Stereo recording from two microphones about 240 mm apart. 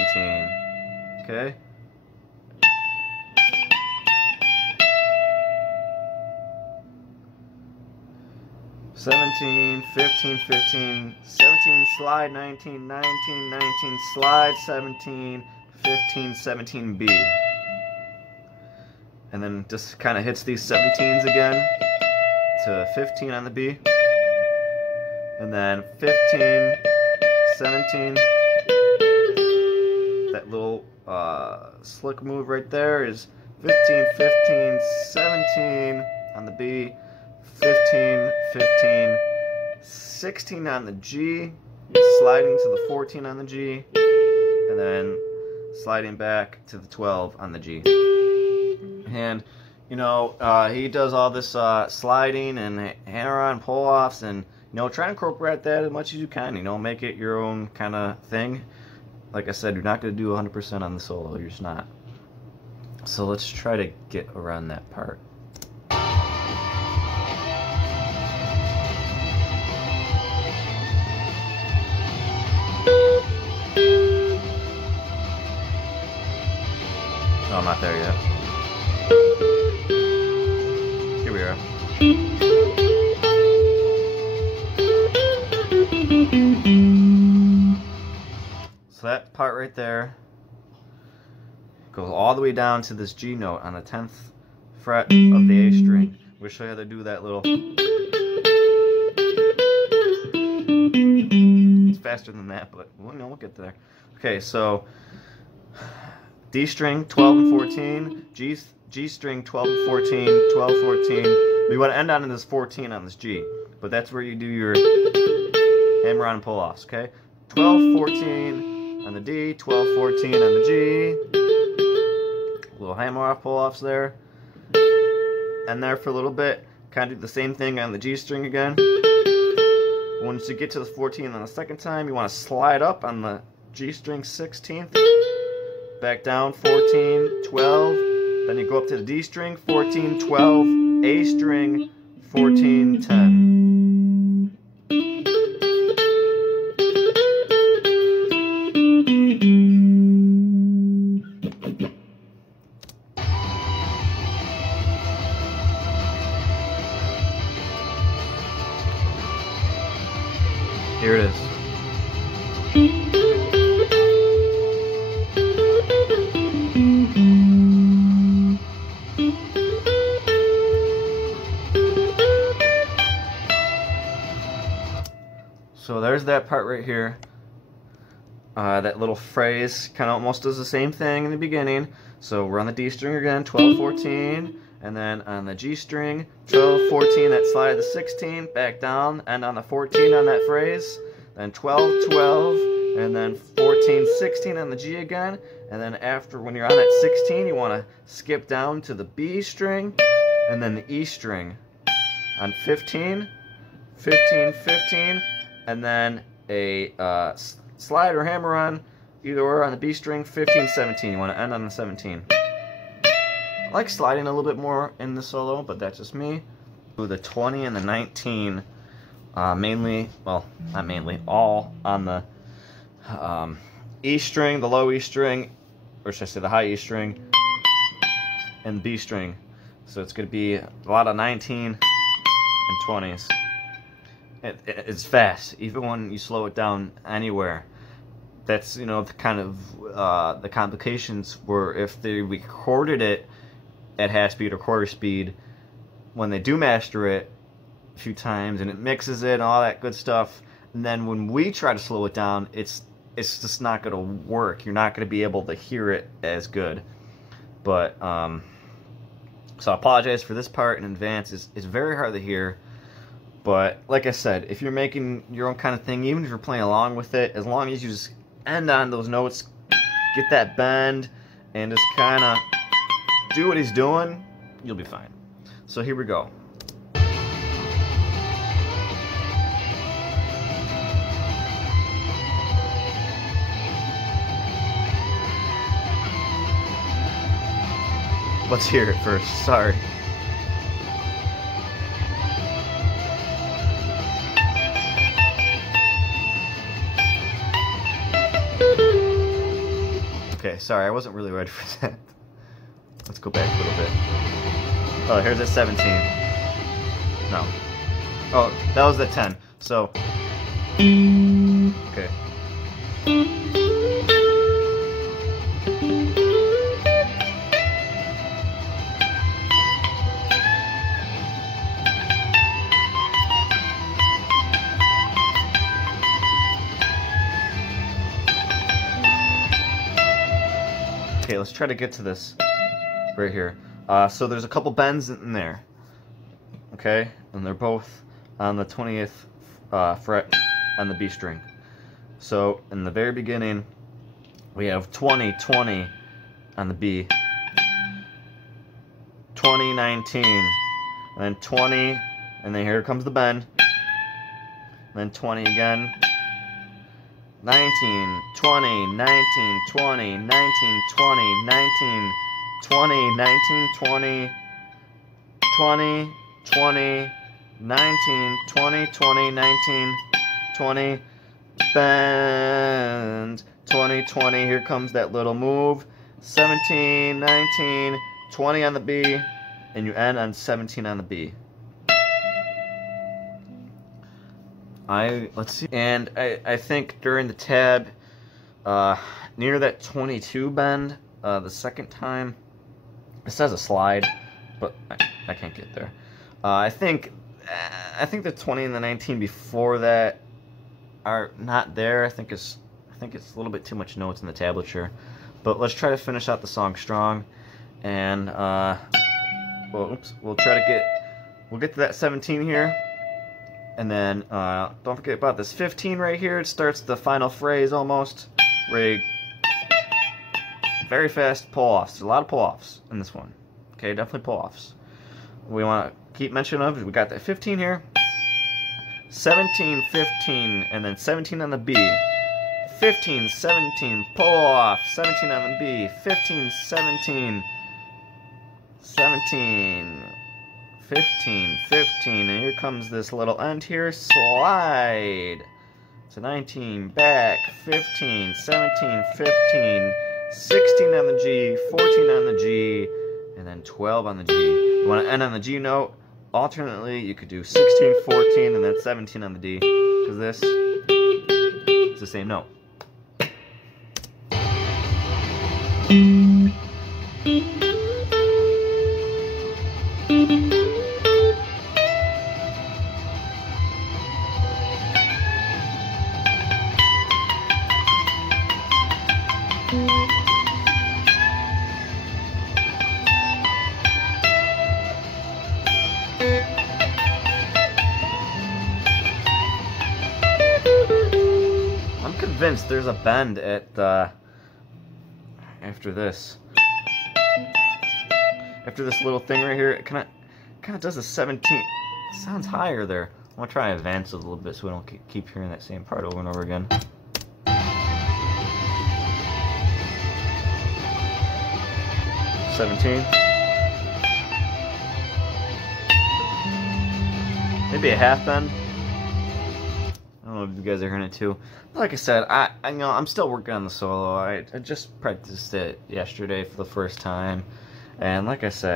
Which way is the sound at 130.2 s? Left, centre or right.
Centre.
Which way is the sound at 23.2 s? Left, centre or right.
Centre.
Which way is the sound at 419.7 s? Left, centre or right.
Right.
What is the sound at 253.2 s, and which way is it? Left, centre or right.
Speech, centre.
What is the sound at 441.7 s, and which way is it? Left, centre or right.
Speech, centre.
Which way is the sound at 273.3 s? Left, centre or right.
Centre.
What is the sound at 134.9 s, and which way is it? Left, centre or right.
Music, right.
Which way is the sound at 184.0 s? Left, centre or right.
Centre.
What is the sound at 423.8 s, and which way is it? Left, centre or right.
Speech, centre.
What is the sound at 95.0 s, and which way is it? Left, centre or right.
Speech, right.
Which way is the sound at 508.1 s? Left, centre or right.
Left.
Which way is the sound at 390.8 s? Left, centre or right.
Centre.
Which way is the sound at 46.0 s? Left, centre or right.
Centre.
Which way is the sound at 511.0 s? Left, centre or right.
Left.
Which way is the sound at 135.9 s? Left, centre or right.
Centre.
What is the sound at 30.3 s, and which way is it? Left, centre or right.
Speech, centre.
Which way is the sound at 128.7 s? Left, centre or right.
Right.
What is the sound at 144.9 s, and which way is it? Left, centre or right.
Music, right.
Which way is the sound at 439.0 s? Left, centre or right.
Centre.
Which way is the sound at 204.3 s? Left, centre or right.
Centre.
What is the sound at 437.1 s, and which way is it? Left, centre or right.
Speech, centre.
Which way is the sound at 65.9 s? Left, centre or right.
Left.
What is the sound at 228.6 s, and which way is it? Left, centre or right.
Speech, centre.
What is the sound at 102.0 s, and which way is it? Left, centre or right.
Speech, centre.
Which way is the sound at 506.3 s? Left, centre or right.
Centre.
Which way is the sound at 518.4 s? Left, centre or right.
Left.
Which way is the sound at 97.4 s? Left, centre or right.
Right.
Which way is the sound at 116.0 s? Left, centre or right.
Centre.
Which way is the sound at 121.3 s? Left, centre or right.
Right.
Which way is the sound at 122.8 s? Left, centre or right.
Centre.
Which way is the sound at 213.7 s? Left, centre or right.
Centre.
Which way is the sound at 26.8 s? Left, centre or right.
Right.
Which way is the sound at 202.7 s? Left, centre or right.
Centre.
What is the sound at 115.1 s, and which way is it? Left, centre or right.
Music, right.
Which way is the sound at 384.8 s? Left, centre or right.
Centre.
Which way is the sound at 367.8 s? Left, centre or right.
Centre.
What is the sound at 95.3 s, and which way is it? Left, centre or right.
Speech, centre.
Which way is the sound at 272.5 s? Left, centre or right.
Right.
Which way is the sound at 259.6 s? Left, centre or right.
Centre.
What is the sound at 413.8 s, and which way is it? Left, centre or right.
Speech, centre.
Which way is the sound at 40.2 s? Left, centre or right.
Centre.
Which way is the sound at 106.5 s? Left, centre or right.
Centre.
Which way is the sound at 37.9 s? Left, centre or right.
Centre.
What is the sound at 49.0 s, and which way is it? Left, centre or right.
Speech, centre.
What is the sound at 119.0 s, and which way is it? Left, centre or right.
Speech, centre.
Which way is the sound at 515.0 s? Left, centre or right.
Left.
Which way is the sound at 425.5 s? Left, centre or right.
Centre.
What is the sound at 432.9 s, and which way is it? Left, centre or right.
Speech, centre.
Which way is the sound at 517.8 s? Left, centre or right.
Centre.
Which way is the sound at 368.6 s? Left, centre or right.
Centre.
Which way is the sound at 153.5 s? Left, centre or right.
Left.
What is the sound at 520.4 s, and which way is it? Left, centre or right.
Speech, centre.